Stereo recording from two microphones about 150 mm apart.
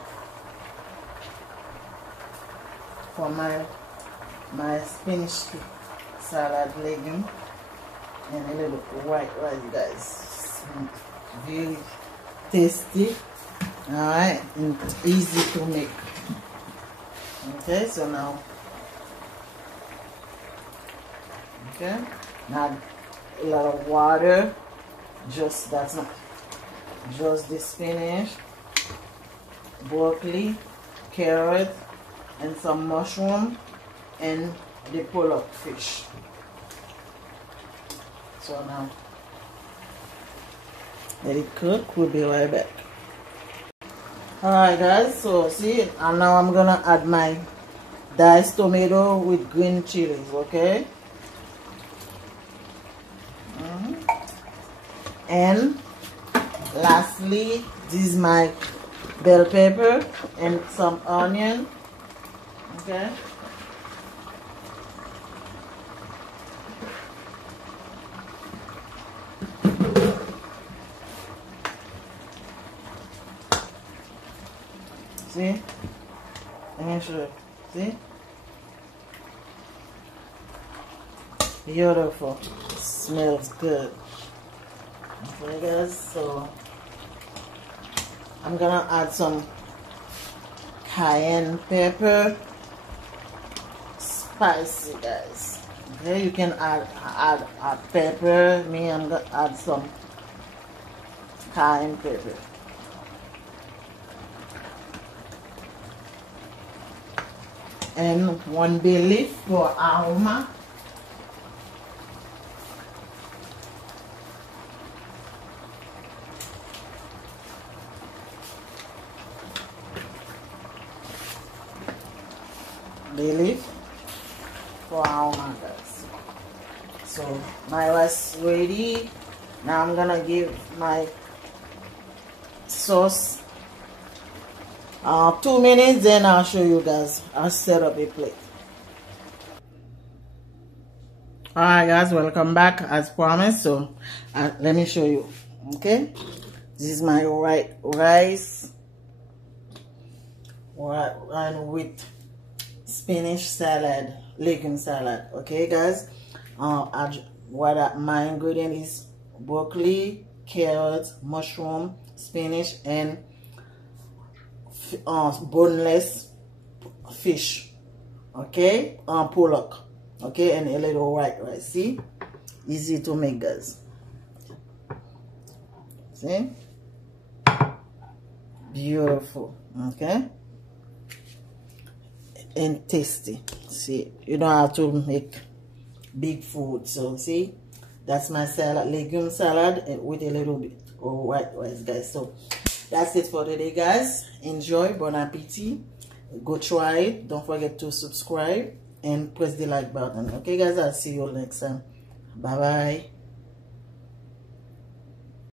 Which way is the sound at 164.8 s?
30° right (ahead or behind).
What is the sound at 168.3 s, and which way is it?
Speech, 35° right (ahead or behind).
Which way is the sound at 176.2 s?
25° right (ahead or behind).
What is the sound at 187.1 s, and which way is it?
Speech, 40° right (ahead or behind).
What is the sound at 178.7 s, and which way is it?
Speech, 30° right (ahead or behind).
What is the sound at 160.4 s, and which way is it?
Speech, 35° right (ahead or behind).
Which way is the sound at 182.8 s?
25° right (ahead or behind).